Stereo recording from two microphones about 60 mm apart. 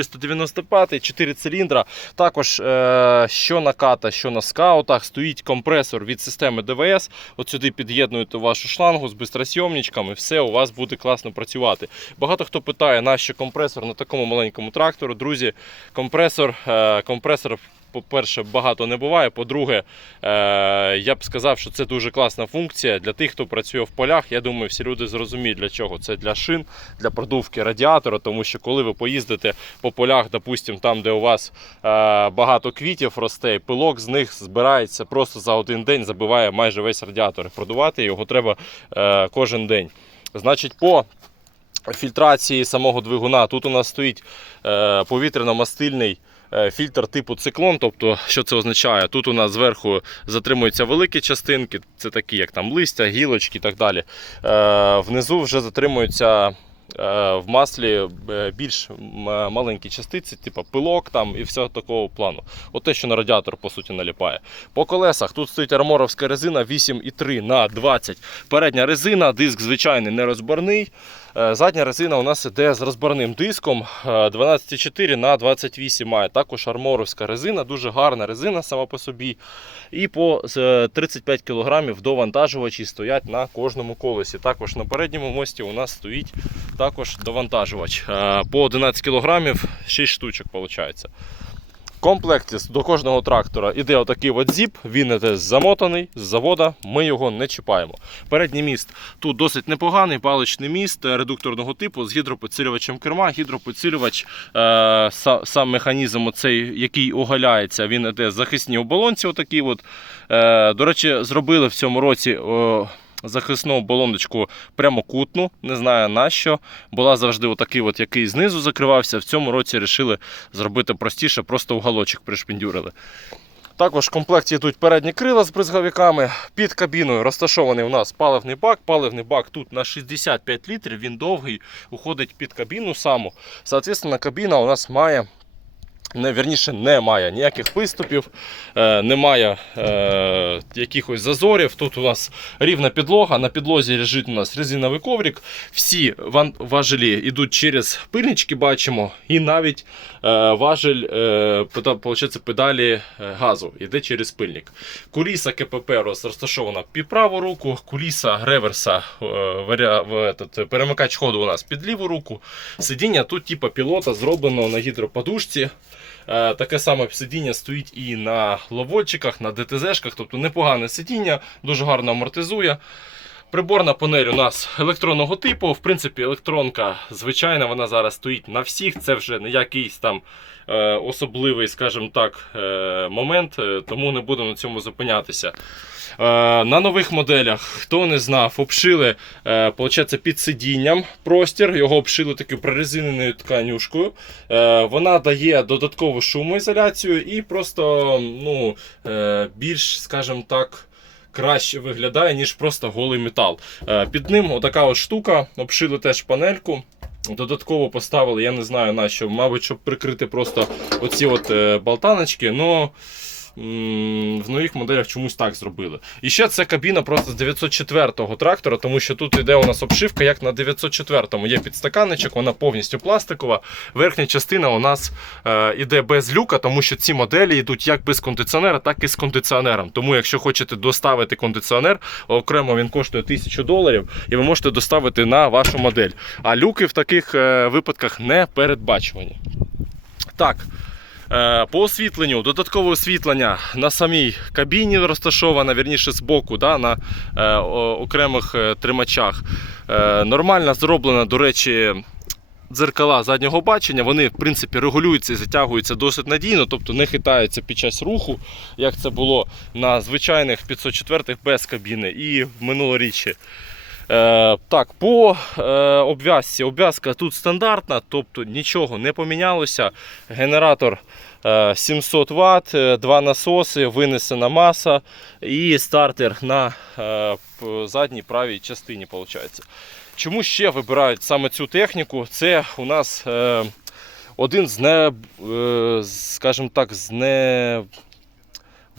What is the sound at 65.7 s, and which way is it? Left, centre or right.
Speech, centre.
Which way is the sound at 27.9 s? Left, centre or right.
Left.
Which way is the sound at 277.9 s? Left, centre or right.
Left.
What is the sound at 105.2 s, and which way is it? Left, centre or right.
Speech, left.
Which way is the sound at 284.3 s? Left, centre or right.
Left.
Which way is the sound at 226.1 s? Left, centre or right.
Left.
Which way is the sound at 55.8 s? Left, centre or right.
Left.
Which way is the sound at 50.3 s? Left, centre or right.
Left.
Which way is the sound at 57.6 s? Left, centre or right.
Left.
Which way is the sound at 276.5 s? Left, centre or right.
Centre.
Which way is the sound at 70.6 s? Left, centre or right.
Left.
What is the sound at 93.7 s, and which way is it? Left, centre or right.
Speech, left.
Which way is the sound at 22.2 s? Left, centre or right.
Left.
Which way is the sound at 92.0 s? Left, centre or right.
Left.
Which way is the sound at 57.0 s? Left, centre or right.
Left.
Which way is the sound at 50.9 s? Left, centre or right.
Left.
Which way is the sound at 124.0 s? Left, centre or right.
Left.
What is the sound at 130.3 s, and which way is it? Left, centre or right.
Speech, centre.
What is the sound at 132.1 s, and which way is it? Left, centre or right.
Speech, left.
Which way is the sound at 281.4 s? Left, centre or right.
Centre.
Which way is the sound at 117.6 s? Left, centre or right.
Left.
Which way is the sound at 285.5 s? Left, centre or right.
Left.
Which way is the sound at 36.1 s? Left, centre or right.
Left.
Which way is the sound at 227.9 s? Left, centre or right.
Left.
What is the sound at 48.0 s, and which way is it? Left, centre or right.
Speech, left.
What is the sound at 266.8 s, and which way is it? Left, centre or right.
Speech, left.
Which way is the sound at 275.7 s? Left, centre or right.
Centre.